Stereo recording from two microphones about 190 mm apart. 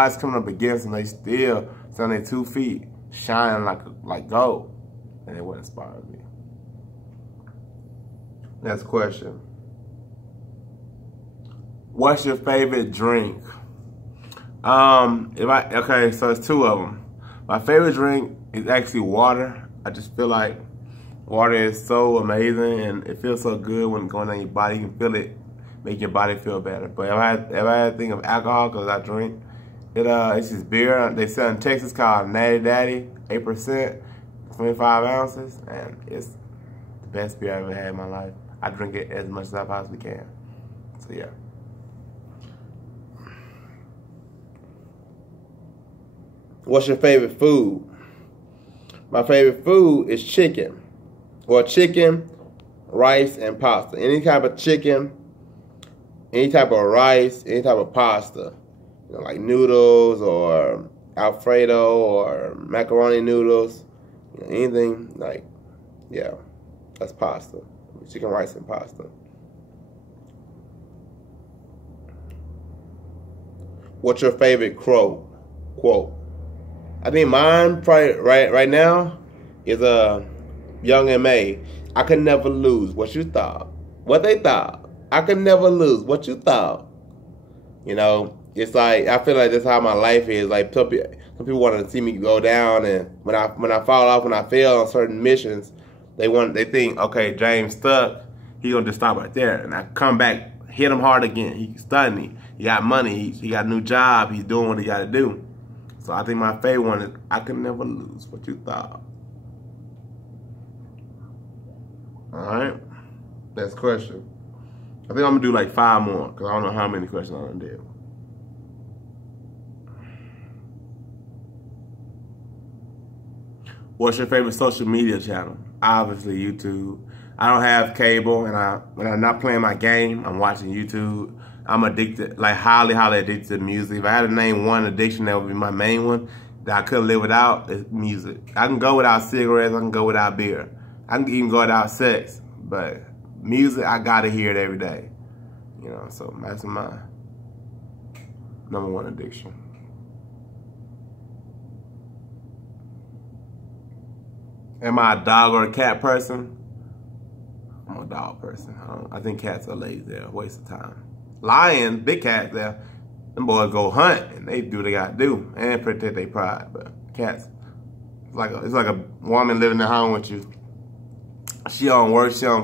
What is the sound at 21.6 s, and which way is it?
Speech, 10° left (ahead or behind).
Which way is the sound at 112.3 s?
5° left (ahead or behind).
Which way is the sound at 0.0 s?
15° left (ahead or behind).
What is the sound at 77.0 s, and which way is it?
A man's voice, centre (ahead or behind).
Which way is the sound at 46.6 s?
5° left (ahead or behind).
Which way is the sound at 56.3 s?
5° left (ahead or behind).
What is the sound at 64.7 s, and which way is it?
A man's voice, 5° left (ahead or behind).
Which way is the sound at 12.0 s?
15° left (ahead or behind).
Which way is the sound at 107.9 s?
20° left (ahead or behind).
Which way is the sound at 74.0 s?
Centre (ahead or behind).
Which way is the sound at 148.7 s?
15° left (ahead or behind).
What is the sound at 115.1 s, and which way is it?
Speech, 5° left (ahead or behind).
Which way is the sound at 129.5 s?
15° left (ahead or behind).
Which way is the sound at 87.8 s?
5° left (ahead or behind).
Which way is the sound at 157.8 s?
15° left (ahead or behind).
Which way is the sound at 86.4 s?
Centre (ahead or behind).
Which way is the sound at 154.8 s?
10° left (ahead or behind).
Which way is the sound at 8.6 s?
5° left (ahead or behind).